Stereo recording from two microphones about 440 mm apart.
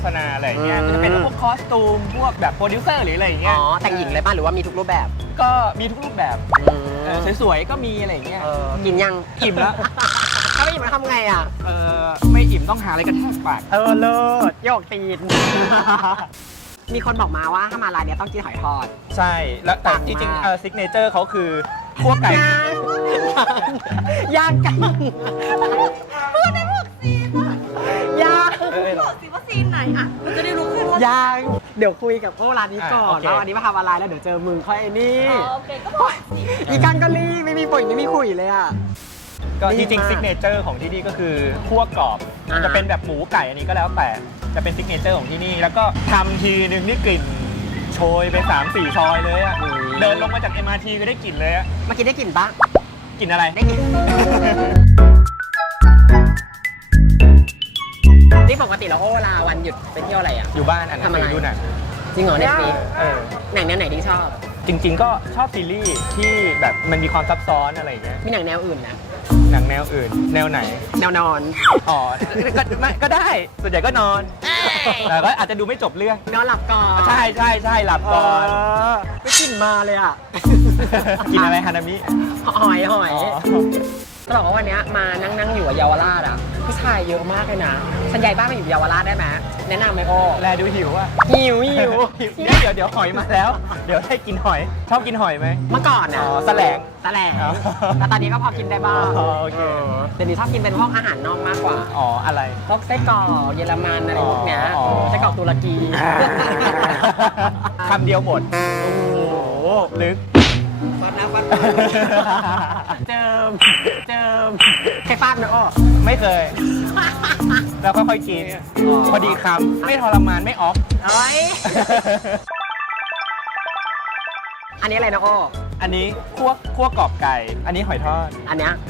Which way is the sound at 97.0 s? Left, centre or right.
Right.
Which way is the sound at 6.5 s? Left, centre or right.
Centre.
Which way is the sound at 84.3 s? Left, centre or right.
Right.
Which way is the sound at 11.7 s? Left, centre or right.
Left.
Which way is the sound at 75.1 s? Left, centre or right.
Left.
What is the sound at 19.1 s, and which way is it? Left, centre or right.
Speech, left.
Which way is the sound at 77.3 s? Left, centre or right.
Left.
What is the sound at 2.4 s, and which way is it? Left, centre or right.
Speech, left.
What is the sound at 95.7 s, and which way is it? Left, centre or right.
Speech, right.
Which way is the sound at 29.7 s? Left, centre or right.
Left.